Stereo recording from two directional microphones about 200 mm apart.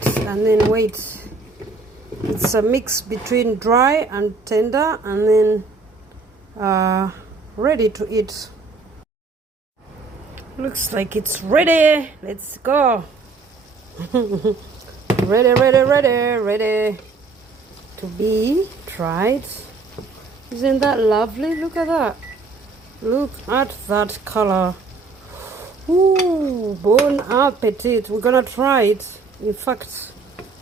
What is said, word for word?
and then wait. It's a mix between dry and tender, and then uh, ready to eat. Looks like it's ready. Let's go. Ready, ready, ready, ready to be tried. Isn't that lovely? Look at that. Look at that color. Ooh, bon appetit. We're gonna try it. In fact,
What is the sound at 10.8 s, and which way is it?
Speech, 10° right (ahead or behind).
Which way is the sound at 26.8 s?
15° right (ahead or behind).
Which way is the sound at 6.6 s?
15° right (ahead or behind).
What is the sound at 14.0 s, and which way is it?
Speech, 10° right (ahead or behind).